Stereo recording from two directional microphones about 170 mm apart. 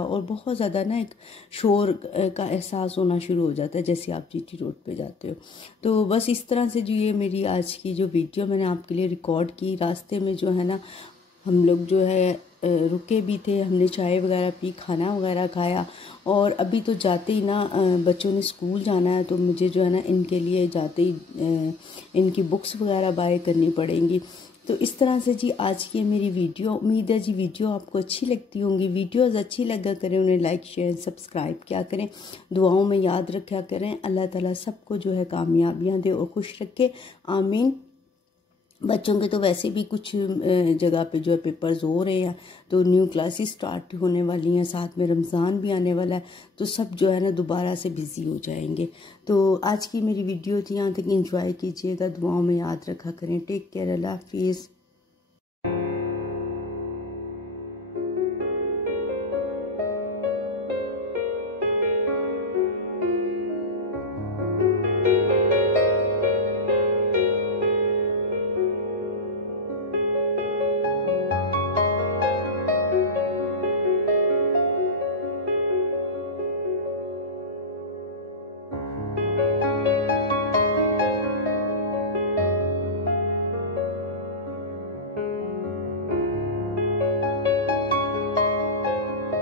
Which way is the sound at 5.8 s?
35° left (ahead or behind).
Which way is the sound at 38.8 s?
30° left (ahead or behind).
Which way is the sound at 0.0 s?
35° left (ahead or behind).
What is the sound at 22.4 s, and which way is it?
A woman's voice, 30° left (ahead or behind).